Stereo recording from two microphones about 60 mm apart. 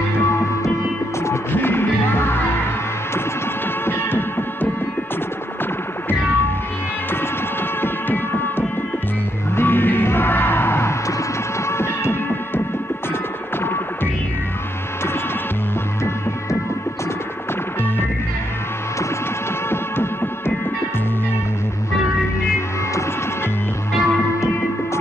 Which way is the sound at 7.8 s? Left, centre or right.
Left.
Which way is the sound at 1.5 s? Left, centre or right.
Left.